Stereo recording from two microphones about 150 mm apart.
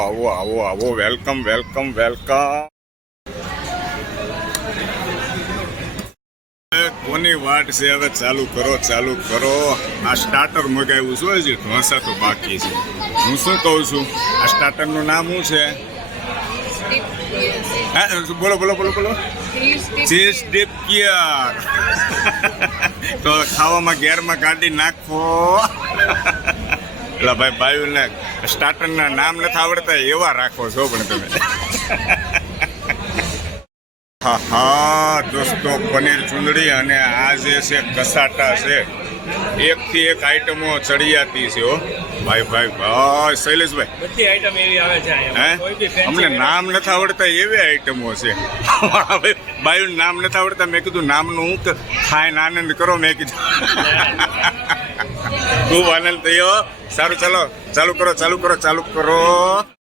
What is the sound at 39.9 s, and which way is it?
A man's voice, centre (ahead or behind).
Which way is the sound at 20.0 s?
5° right (ahead or behind).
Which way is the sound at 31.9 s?
Centre (ahead or behind).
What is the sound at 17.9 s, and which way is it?
Speech, centre (ahead or behind).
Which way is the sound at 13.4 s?
Centre (ahead or behind).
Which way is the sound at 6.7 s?
10° right (ahead or behind).